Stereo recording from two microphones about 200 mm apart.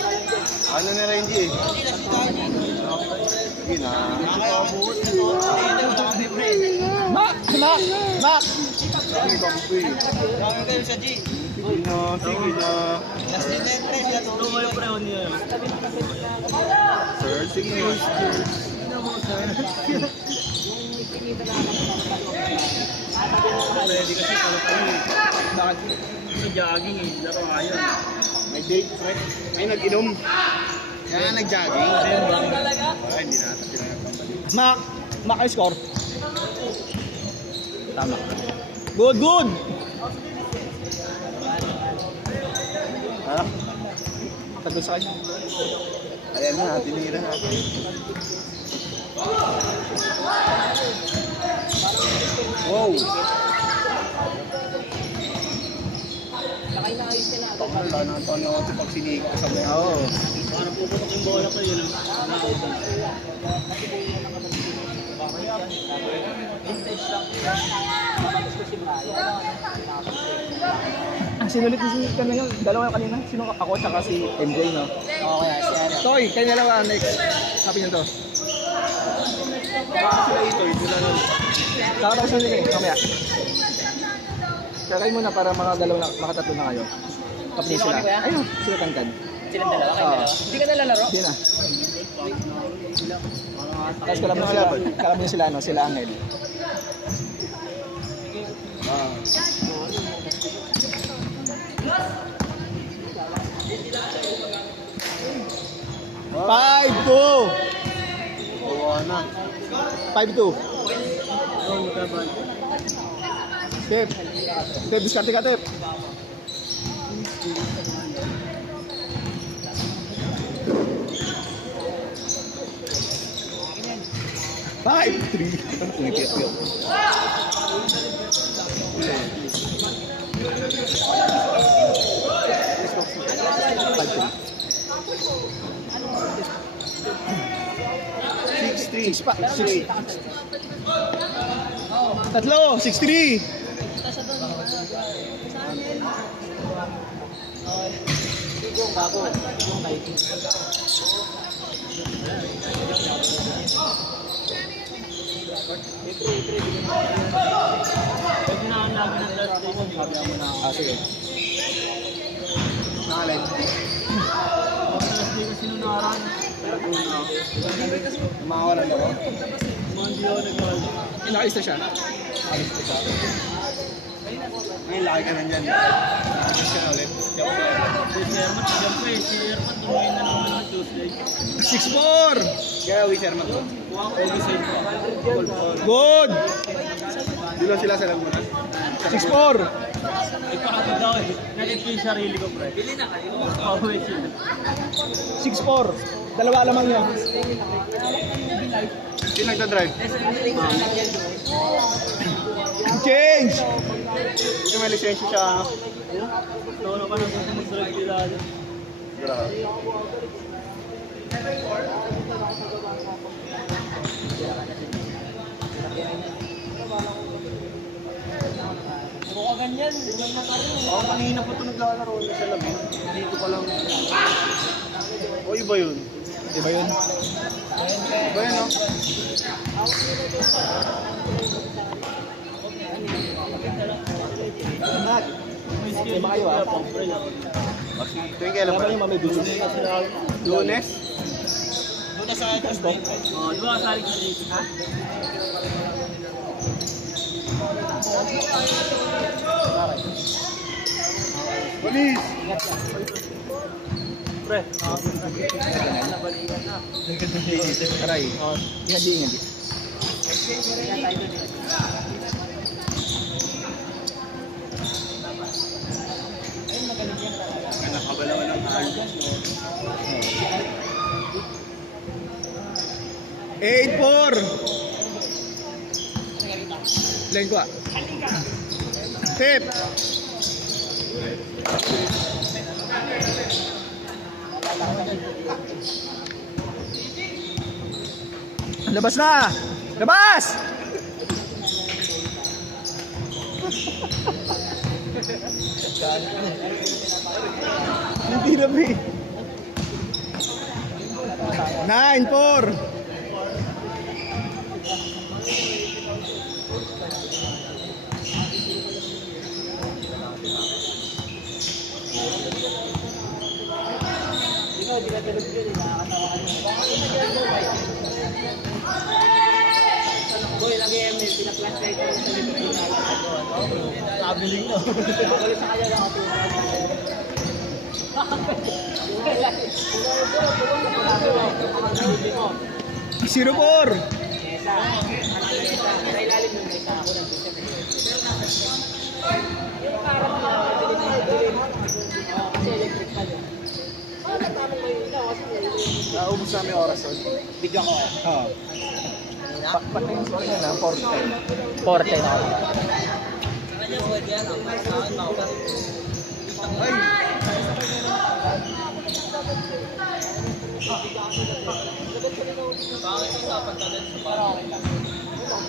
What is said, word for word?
Ano na rin, G? Hindi na. Mak! Mak! Mak! Dami kayo sa G. Sige na, sige na. Last din na yung tres. Tuloy yung preon niya. Sir, sige na. Sige na mo, sir. Yung itinita na ready kasi pala-pala. Bakit sa jogging eh. Laro nga yun. May date, Fred. Ay, nag-inom. Kaya nag-jogging. Ay, hindi natin pinagpapalik. Mak! Mak ay score. Tama. Good, good! Ha? Tagal sa kanya. Ayan na, tinira natin. Wow! Sakay na ayos na ako. Wala na ito na ako pag sinig ko sa may ako. Parang puputok yung bola ko yun. Ah, sinulit din ka na yun. Dalawa yung kanina. Sino ako tsaka si M J, no? Oo, kaya si Ano. Toy, kayo dalawa. Next. Sabi nyo to. Sila ito, ito lang. Kakatang sila nila eh. Kamaya. Kakay muna para mga dalawa na, makatatlo na kayo. Kapni sila. Ayun, sila Kankan. Silang dalawa? Kayo dalawa? Hindi ka nalalaro? Hindi na. Tapos kalab na sila, kalab na sila, ano, sila Angel. Ah. five two. Bawa na. five two. Tep. Tep, diskarte ka, Tep. five three. Ano kung ipit yun? six three. six pa. six. Tatlo. six three. Sigong bago. Sigong nineteen. Ah, sige. Nakalit. Kasi nung nakaraan, makawalan ako. Hindi ako nagkawalan. Inakis na siya? Inakis na siya. Ngayon, laki ka na dyan. Inakis siya ulit. Si Sherman, siyempre, si Sherman, tumayin na naman ng Tuesday. six four! Kaya uwi Sherman ko. Good! Dilo sila sa lang muna. six four! Ipakatid daw eh. Nakit ko yung sarili ko, pre. Bili na. six four. Dalawa alaman nyo. Sino nagdadrive? Change! Hindi may lisensya siya. Nauna pa nang mag-drive nila. Grabe. Mukha ganyan, may nakaroon. Oo, kanina po ito naglalaro na sa labi. Dito pa lang. O, iba yun. Iba yun? Iba yun, no? Mag! Iba kayo, ha? Tuwing kailan ba? Lunes? Lunes sa Thursday. Oo, doon sa aling sa dito, ha? Police! Pre, aray. Ingadi, ingadi. Ayun, magaling yan talaga. Nakabalawan ng hard. eight four! Lengua. Tip. Labas na. Labas. Hindi na bi. nine four. Hindi ka tulog yun, nakakatawa ka nyo. Boy, lagi-M L, pinaplastic ko sa likod ng nalang. Nakabiling na. Nakakulit sa kanya lang ako. zero four! Isa. Sa ilalim nung isa ako ng isa. Yung parang nakabiling na yung kasi electric pa yun. Naubos namin oras doon. Bigyan ko eh. Oo. Pati yung score niya na, four ten. four ten ako. Ay! Bakit yung dapat ka din sa parang?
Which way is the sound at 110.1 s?
25° right (ahead or behind).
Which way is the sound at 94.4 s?
15° left (ahead or behind).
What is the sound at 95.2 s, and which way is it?
Speech, 20° right (ahead or behind).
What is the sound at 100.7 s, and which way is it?
Basketball bounce, 10° left (ahead or behind).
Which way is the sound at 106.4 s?
30° right (ahead or behind).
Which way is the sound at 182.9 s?
55° left (ahead or behind).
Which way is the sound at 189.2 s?
30° left (ahead or behind).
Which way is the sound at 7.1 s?
25° right (ahead or behind).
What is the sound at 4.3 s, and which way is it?
Speech, 40° left (ahead or behind).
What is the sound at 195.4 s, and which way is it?
A man's voice, 30° right (ahead or behind).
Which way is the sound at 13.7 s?
30° left (ahead or behind).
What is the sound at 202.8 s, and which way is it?
Speech, 40° right (ahead or behind).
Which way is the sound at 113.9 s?
25° right (ahead or behind).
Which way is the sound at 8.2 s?
25° right (ahead or behind).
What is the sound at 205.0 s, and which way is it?
Speech, 5° left (ahead or behind).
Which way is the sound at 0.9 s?
15° left (ahead or behind).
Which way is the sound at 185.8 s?
40° left (ahead or behind).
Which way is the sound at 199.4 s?
5° left (ahead or behind).